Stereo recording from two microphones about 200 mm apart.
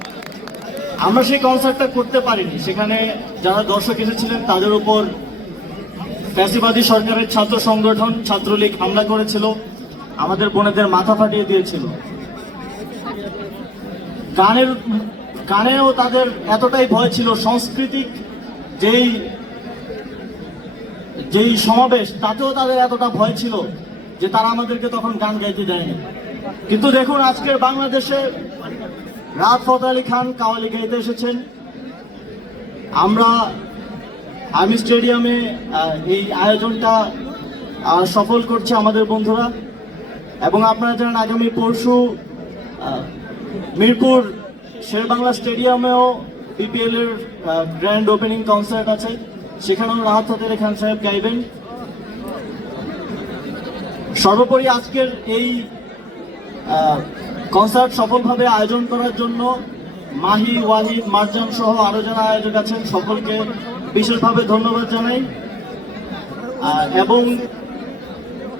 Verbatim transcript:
আমরা সেই কনসার্টটা করতে পারিনি। সেখানে যারা দর্শক এসেছিলেন তাদের উপর ফ্যাসিবাদী সরকারের ছাত্র সংগঠন ছাত্রলীগ হামলা করেছিল, আমাদের বোনেদের মাথা ফাটিয়ে দিয়েছিল। গানের গানেও তাদের এতটাই ভয় ছিল, সাংস্কৃতিক যেই যেই সমাবেশ তাতেও তাদের এতটা ভয় ছিল যে তারা আমাদেরকে তখন গান গাইতে দেয়নি। কিন্তু দেখুন আজকের বাংলাদেশে রাহাত ফতেহ আলী খান কাওয়ালি গাইতে এসেছেন। আমরা আর্মি স্টেডিয়ামে এই আয়োজনটা সফল করছে আমাদের বন্ধুরা, এবং আপনারা জানেন আগামী পরশু মিরপুর শেরবাংলা স্টেডিয়ামেও বিপিএল এর গ্র্যান্ড ওপেনিং কনসার্ট আছে, সেখানেও রাহাত ফতেহ আলী খান সাহেব গাইবেন। সর্বোপরি আজকের এই কনসার্ট সফলভাবে আয়োজন করার জন্য মাহি, ওয়ালিদ, মারজান সহ আরো যারা আয়োজক আছেন সকলকে বিশেষভাবে ধন্যবাদ জানাই। এবং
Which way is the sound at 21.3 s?
15° right (ahead or behind).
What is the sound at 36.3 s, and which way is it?
A man's voice, 15° right (ahead or behind).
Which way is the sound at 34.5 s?
15° right (ahead or behind).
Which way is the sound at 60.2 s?
15° right (ahead or behind).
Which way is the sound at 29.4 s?
15° right (ahead or behind).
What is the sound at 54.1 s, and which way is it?
A man's voice, 15° right (ahead or behind).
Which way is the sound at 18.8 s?
15° right (ahead or behind).